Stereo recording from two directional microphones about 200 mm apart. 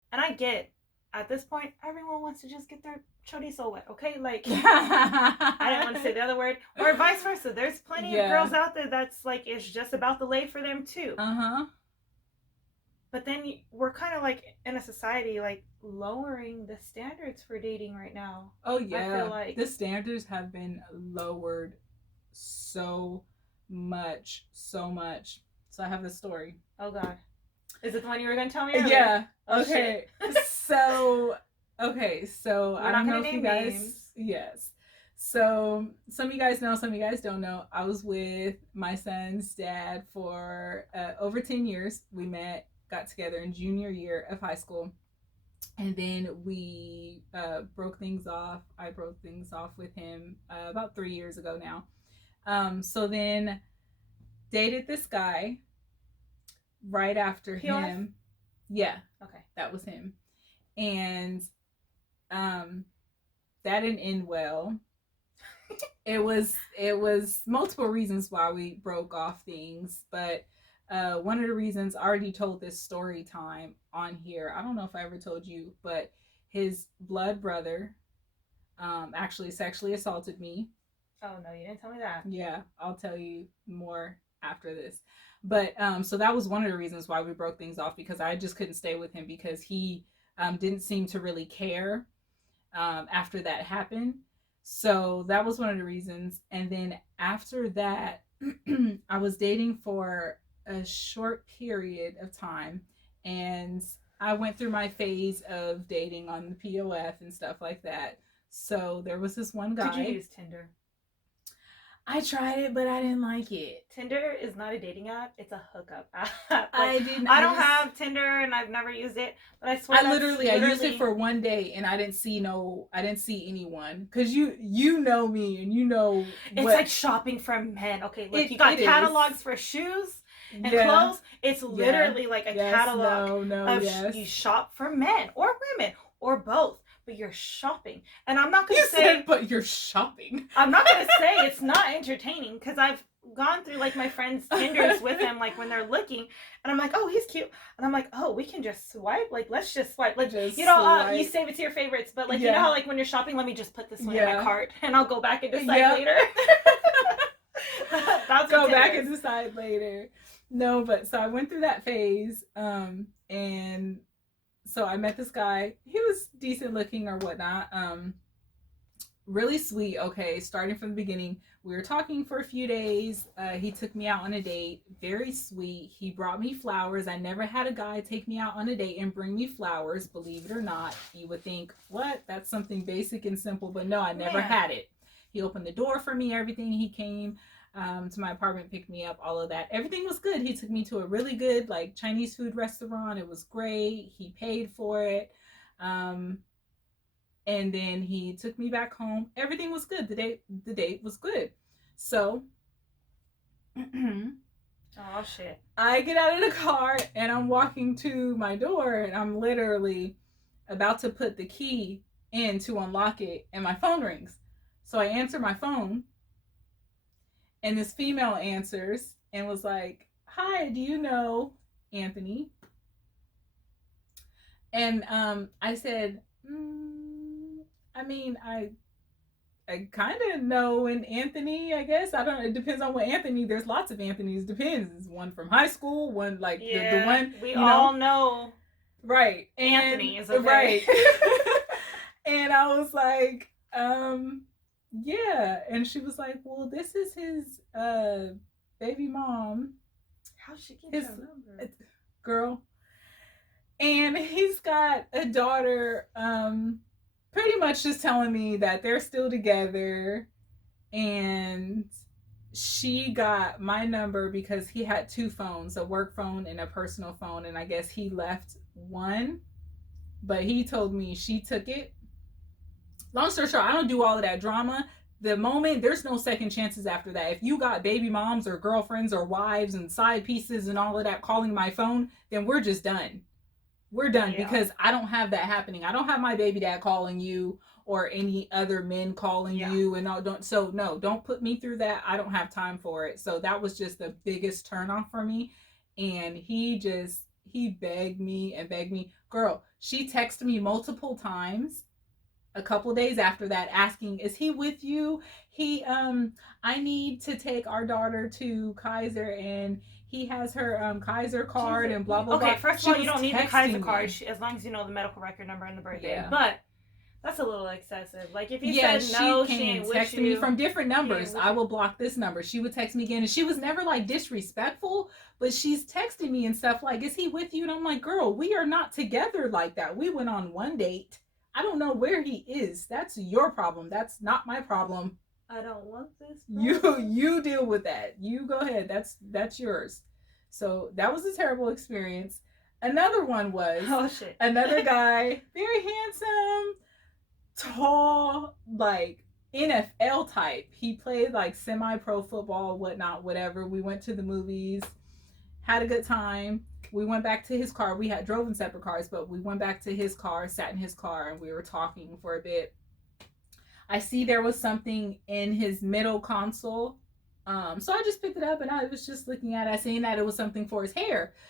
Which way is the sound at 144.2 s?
5° left (ahead or behind).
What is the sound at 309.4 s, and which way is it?
Speech, 10° right (ahead or behind).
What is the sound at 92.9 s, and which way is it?
Speech, 15° right (ahead or behind).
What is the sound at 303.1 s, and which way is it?
Speech, 10° right (ahead or behind).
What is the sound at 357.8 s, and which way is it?
A woman's voice, 10° right (ahead or behind).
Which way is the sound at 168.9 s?
15° right (ahead or behind).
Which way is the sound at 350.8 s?
10° right (ahead or behind).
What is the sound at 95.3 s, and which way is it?
Speech, 15° right (ahead or behind).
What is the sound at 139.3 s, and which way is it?
Speech, 15° right (ahead or behind).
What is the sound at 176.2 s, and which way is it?
Speech, 15° right (ahead or behind).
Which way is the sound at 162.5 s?
15° right (ahead or behind).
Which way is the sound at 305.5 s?
10° right (ahead or behind).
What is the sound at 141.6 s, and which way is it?
A woman's voice, 5° left (ahead or behind).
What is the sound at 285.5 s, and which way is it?
Speech, 10° right (ahead or behind).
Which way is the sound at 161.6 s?
15° right (ahead or behind).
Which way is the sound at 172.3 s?
15° right (ahead or behind).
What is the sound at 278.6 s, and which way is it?
Speech, 10° right (ahead or behind).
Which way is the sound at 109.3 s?
15° right (ahead or behind).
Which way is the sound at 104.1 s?
15° right (ahead or behind).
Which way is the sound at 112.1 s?
15° right (ahead or behind).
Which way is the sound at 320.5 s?
10° right (ahead or behind).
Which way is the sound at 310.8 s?
10° right (ahead or behind).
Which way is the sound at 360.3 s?
15° right (ahead or behind).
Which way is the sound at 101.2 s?
5° right (ahead or behind).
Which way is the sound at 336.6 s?
15° right (ahead or behind).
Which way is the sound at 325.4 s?
10° right (ahead or behind).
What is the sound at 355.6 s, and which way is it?
A woman's voice, 15° right (ahead or behind).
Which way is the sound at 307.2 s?
15° right (ahead or behind).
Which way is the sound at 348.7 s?
15° right (ahead or behind).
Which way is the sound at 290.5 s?
15° right (ahead or behind).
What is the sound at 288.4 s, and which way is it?
Speech, 15° right (ahead or behind).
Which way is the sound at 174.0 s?
10° right (ahead or behind).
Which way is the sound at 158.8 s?
15° right (ahead or behind).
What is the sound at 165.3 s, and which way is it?
Speech, 10° right (ahead or behind).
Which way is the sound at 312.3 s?
5° left (ahead or behind).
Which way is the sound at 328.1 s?
10° right (ahead or behind).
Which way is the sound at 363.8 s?
10° right (ahead or behind).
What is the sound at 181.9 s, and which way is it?
Speech, 10° right (ahead or behind).